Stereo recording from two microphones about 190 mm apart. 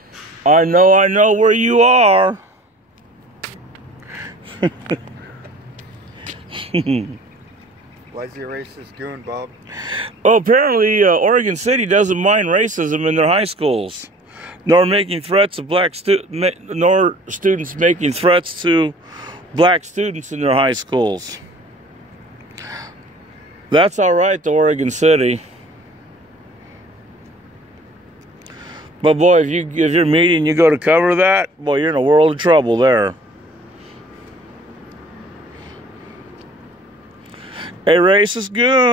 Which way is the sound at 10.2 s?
45° right (ahead or behind).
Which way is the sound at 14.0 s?
5° right (ahead or behind).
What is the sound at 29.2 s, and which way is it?
Speech, 40° right (ahead or behind).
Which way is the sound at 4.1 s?
20° right (ahead or behind).